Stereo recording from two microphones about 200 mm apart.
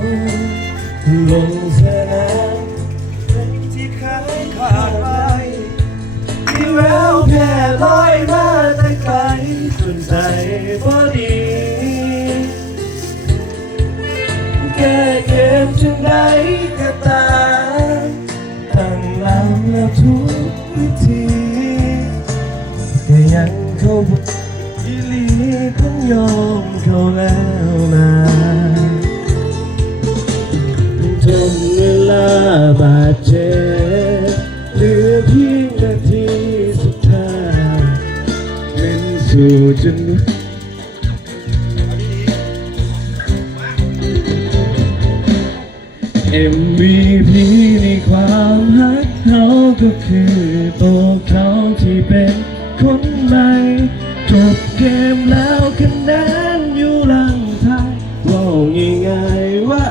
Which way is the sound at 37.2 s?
45° right (ahead or behind).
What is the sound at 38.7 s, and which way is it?
Music, 60° right (ahead or behind).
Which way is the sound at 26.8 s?
40° right (ahead or behind).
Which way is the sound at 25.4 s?
10° right (ahead or behind).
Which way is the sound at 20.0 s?
60° right (ahead or behind).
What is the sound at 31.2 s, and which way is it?
Music, 60° right (ahead or behind).